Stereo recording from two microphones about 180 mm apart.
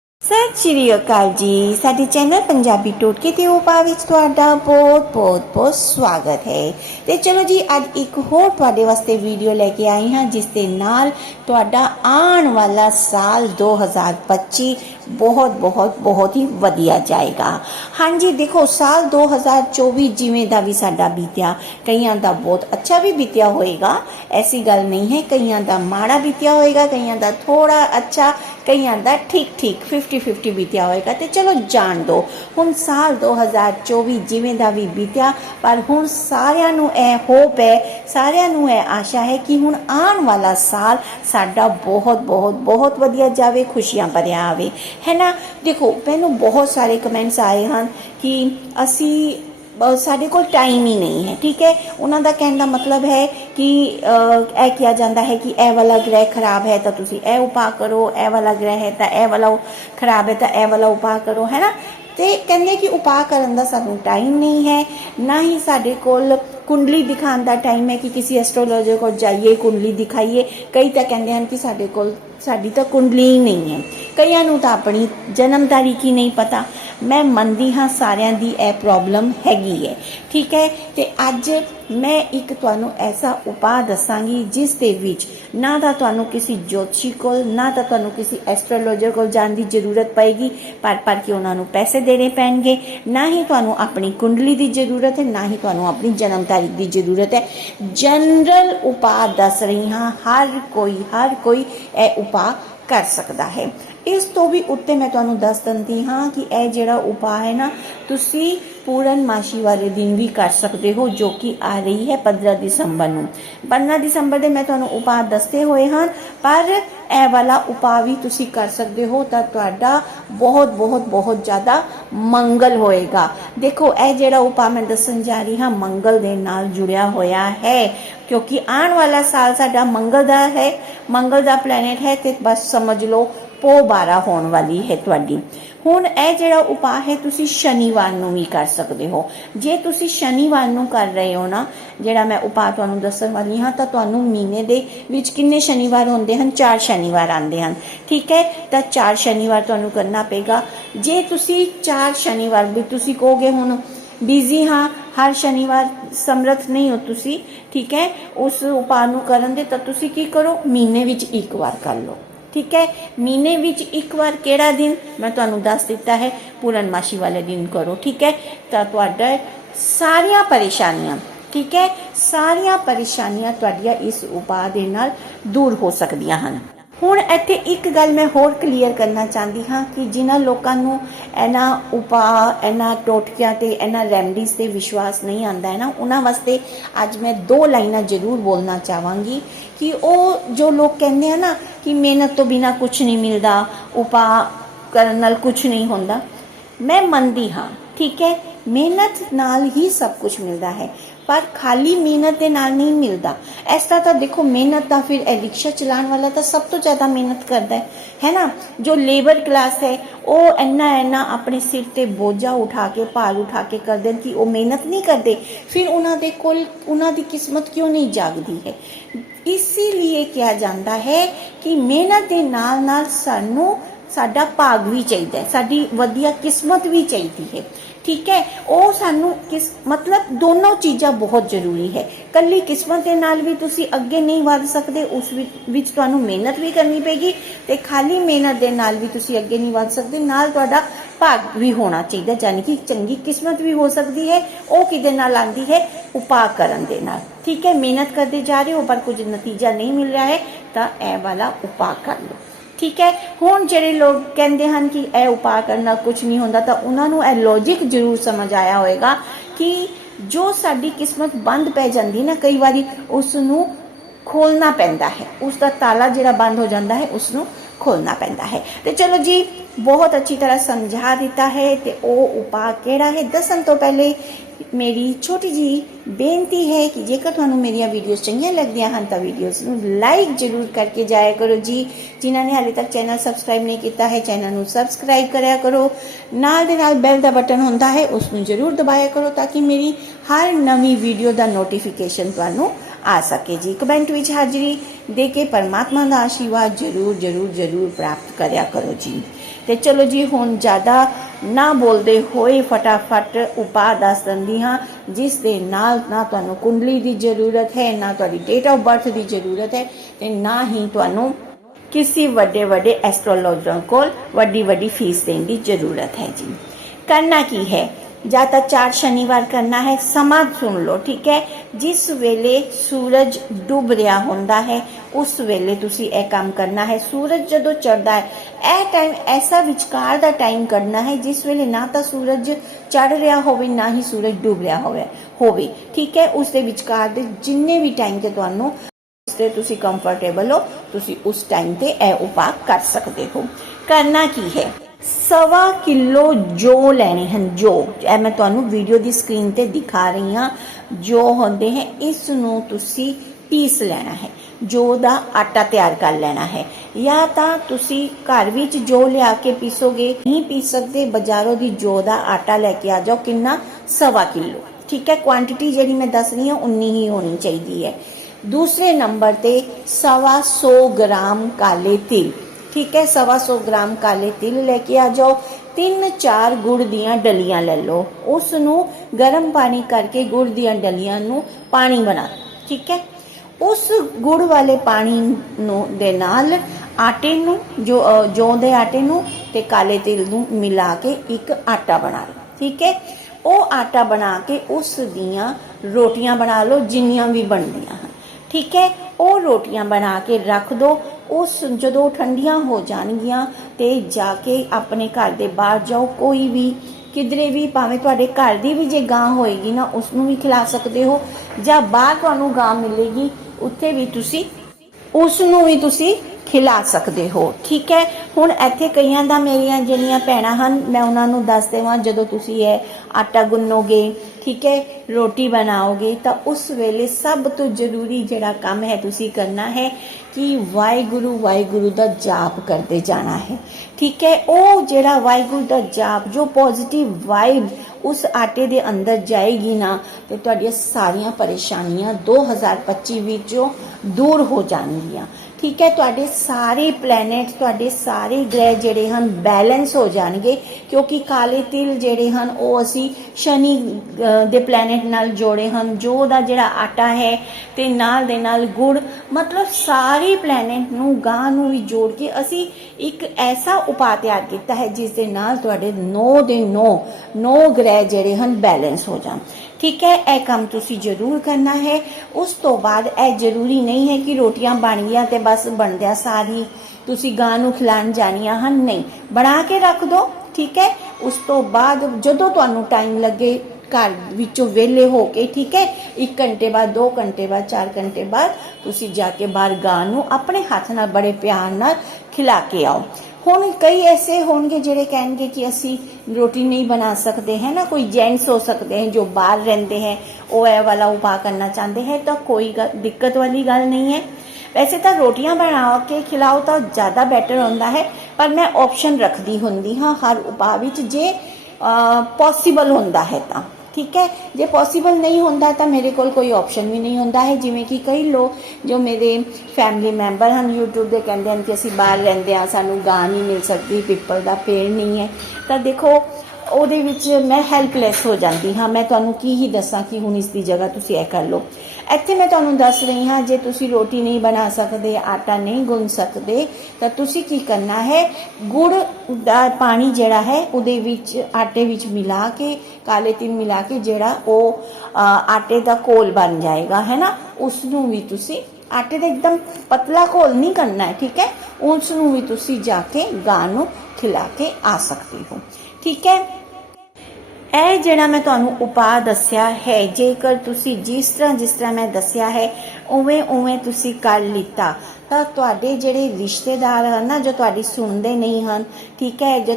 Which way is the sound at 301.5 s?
5° left (ahead or behind).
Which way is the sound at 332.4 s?
15° left (ahead or behind).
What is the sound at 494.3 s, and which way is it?
A woman's voice, 20° left (ahead or behind).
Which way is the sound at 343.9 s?
10° left (ahead or behind).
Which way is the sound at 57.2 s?
5° left (ahead or behind).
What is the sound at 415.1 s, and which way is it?
A woman's voice, 5° left (ahead or behind).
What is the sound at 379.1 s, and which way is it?
A woman's voice, 15° left (ahead or behind).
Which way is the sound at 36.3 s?
15° left (ahead or behind).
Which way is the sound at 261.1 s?
15° left (ahead or behind).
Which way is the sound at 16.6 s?
5° left (ahead or behind).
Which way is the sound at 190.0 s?
25° left (ahead or behind).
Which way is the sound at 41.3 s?
10° left (ahead or behind).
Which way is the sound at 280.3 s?
20° left (ahead or behind).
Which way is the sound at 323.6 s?
10° left (ahead or behind).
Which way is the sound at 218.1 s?
15° left (ahead or behind).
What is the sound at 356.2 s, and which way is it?
A woman's voice, 10° left (ahead or behind).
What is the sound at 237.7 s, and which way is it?
A woman's voice, 15° left (ahead or behind).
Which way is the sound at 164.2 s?
5° left (ahead or behind).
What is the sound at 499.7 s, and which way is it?
A woman's voice, 10° left (ahead or behind).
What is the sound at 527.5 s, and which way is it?
A woman's voice, 15° left (ahead or behind).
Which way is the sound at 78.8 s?
25° left (ahead or behind).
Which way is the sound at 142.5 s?
10° left (ahead or behind).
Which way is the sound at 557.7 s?
10° left (ahead or behind).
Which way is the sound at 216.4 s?
30° left (ahead or behind).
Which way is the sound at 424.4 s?
15° left (ahead or behind).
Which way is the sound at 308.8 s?
20° left (ahead or behind).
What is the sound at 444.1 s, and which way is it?
A woman's voice, 15° left (ahead or behind).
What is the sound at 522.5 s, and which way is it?
A woman's voice, 20° left (ahead or behind).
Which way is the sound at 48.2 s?
15° left (ahead or behind).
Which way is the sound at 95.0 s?
15° left (ahead or behind).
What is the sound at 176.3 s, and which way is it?
A woman's voice, centre (ahead or behind).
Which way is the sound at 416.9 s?
5° left (ahead or behind).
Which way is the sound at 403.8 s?
10° left (ahead or behind).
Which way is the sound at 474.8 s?
15° left (ahead or behind).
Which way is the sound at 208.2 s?
15° left (ahead or behind).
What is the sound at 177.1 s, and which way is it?
A woman's voice, 10° left (ahead or behind).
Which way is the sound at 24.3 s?
20° left (ahead or behind).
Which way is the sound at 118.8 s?
20° left (ahead or behind).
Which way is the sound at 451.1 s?
15° left (ahead or behind).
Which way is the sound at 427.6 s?
15° left (ahead or behind).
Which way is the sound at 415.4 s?
25° left (ahead or behind).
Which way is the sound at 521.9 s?
15° left (ahead or behind).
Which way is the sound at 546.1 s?
15° left (ahead or behind).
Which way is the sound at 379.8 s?
15° left (ahead or behind).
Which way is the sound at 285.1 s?
15° left (ahead or behind).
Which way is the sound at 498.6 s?
15° left (ahead or behind).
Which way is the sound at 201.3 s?
15° left (ahead or behind).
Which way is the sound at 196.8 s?
5° left (ahead or behind).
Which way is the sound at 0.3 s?
5° left (ahead or behind).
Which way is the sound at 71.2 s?
15° left (ahead or behind).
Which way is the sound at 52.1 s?
15° left (ahead or behind).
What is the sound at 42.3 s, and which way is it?
A woman's voice, 25° left (ahead or behind).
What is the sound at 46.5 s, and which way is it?
A woman's voice, 20° left (ahead or behind).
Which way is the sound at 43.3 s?
15° left (ahead or behind).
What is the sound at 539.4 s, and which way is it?
A woman's voice, 15° left (ahead or behind).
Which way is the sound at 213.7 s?
15° left (ahead or behind).